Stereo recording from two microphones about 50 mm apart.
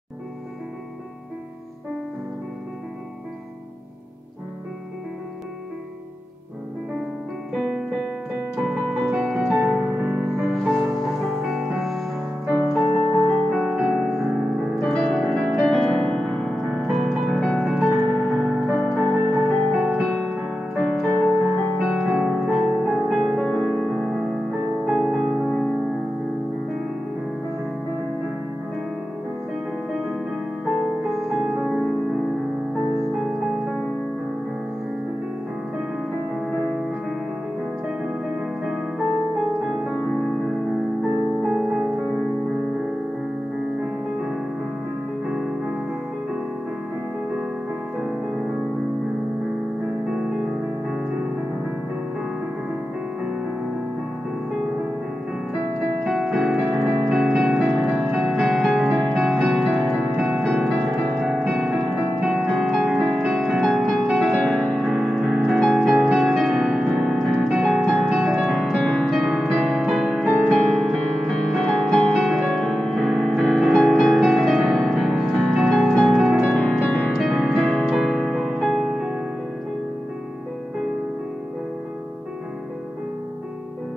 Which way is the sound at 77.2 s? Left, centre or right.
Centre.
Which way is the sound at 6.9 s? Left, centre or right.
Centre.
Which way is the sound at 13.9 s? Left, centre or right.
Centre.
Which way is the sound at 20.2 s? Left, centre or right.
Centre.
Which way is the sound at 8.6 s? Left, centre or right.
Centre.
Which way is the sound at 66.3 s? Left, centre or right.
Centre.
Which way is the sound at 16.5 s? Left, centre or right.
Centre.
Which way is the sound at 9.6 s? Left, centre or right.
Right.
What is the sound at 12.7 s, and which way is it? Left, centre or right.
Keyboard, centre.